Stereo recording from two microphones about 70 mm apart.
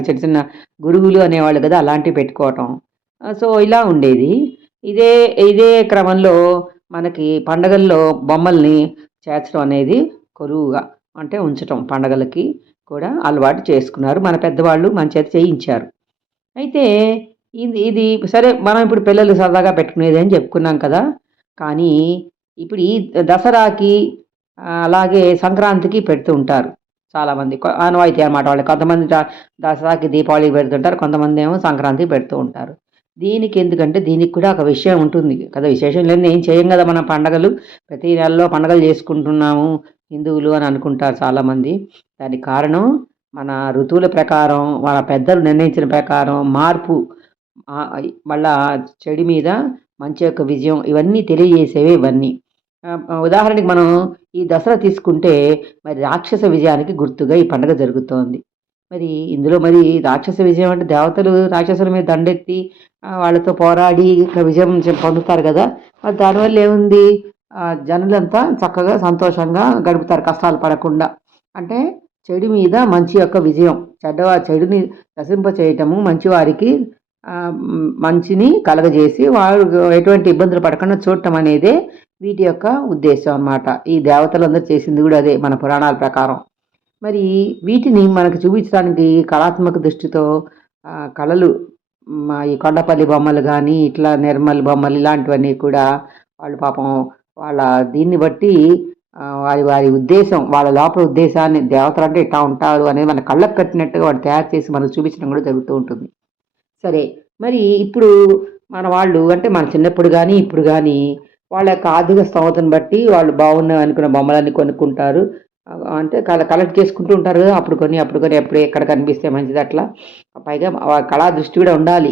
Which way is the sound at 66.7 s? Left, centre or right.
Right.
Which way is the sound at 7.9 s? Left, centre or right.
Centre.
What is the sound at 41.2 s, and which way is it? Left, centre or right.
Speech, right.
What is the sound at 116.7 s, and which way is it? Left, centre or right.
Speech, right.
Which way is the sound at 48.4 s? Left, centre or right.
Right.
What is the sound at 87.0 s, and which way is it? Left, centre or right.
Speech, right.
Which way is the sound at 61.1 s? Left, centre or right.
Right.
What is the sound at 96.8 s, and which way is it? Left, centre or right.
Speech, centre.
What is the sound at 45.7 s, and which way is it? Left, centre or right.
Speech, centre.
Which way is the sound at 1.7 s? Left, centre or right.
Right.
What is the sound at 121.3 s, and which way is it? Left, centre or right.
Speech, right.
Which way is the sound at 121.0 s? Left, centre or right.
Right.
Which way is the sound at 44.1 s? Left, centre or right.
Right.